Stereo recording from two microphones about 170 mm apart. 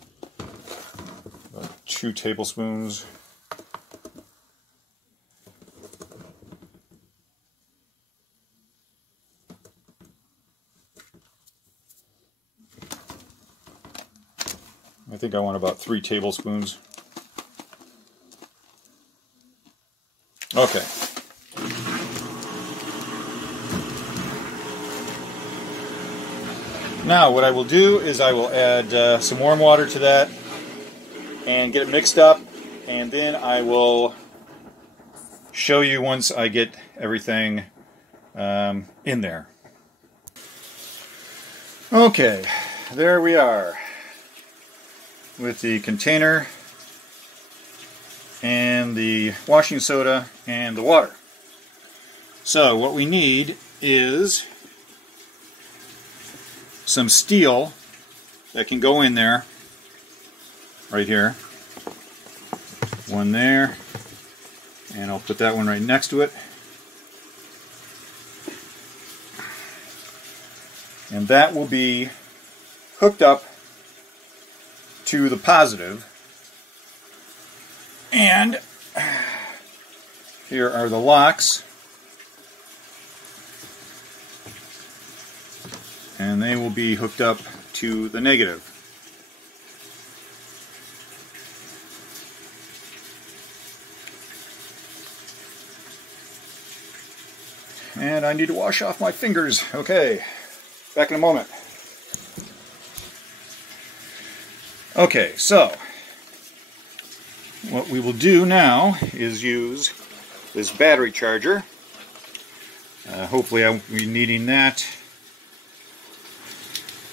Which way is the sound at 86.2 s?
20° left (ahead or behind).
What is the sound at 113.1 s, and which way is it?
Speech, 15° right (ahead or behind).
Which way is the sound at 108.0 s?
30° right (ahead or behind).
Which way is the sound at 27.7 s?
20° left (ahead or behind).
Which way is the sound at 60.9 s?
15° left (ahead or behind).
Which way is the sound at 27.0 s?
30° left (ahead or behind).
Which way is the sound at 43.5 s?
5° right (ahead or behind).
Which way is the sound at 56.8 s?
40° left (ahead or behind).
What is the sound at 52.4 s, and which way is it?
Speech, 30° left (ahead or behind).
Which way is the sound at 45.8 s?
Centre (ahead or behind).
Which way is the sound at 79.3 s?
20° left (ahead or behind).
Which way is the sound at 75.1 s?
10° left (ahead or behind).